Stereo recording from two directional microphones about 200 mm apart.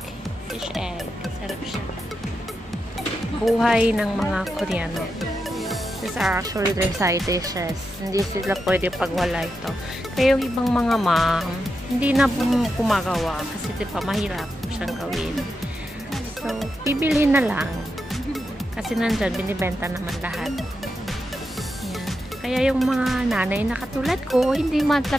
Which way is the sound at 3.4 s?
5° right (ahead or behind).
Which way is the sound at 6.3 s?
15° right (ahead or behind).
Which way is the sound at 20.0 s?
Centre (ahead or behind).